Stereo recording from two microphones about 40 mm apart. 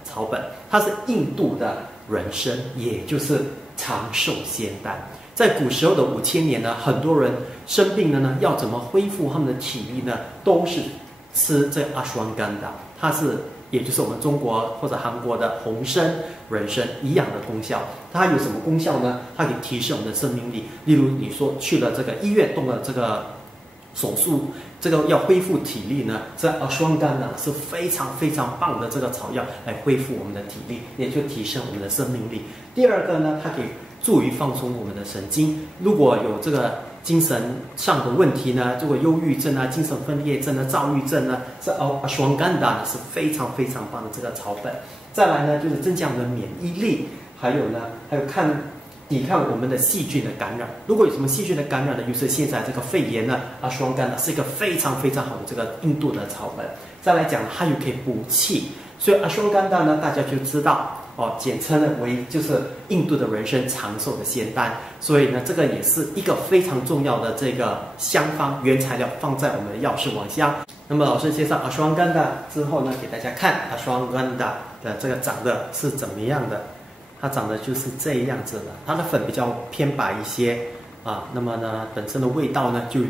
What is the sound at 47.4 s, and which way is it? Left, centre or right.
Speech, centre.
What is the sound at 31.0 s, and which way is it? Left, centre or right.
Speech, centre.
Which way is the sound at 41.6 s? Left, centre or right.
Centre.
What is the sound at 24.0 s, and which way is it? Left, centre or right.
Speech, centre.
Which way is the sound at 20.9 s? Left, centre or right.
Centre.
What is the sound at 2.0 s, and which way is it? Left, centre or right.
Speech, centre.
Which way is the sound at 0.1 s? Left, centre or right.
Centre.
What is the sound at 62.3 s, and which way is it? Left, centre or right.
Speech, centre.